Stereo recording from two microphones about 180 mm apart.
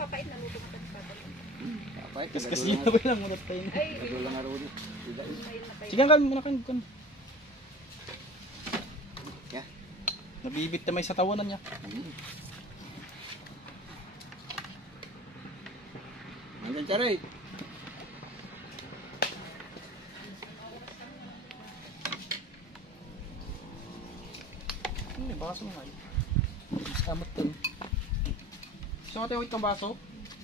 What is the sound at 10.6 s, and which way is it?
Speech, 40° left (ahead or behind).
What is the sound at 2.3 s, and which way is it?
Speech, 35° left (ahead or behind).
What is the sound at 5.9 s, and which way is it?
Speech, 30° left (ahead or behind).